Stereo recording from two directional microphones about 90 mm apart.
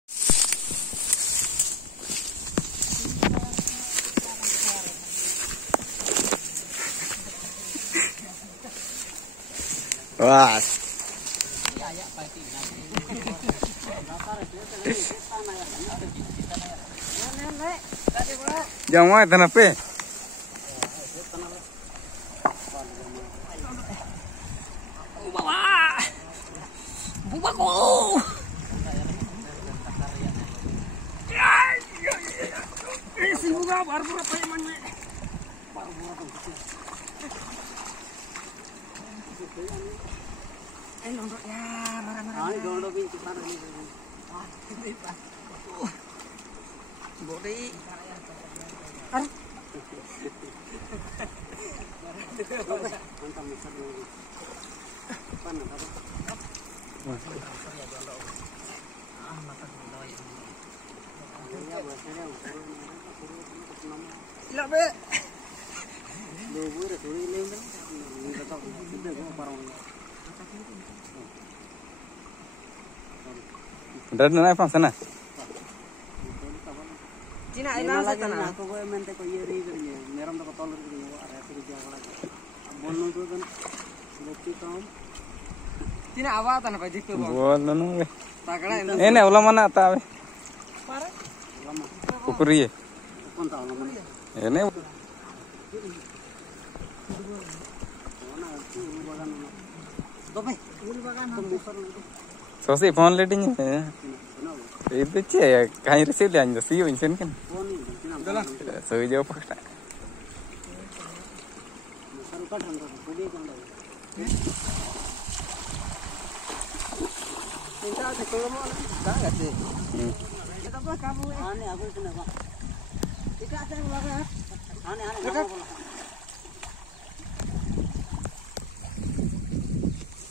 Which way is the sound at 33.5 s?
30° right (ahead or behind).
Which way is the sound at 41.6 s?
5° right (ahead or behind).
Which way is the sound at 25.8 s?
5° left (ahead or behind).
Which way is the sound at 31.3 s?
Centre (ahead or behind).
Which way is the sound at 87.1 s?
15° right (ahead or behind).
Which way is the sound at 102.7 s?
15° right (ahead or behind).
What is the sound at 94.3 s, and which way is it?
Speech, centre (ahead or behind).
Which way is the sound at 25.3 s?
20° left (ahead or behind).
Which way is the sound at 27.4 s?
25° right (ahead or behind).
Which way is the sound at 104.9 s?
15° right (ahead or behind).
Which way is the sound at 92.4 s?
5° right (ahead or behind).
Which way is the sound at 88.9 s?
5° right (ahead or behind).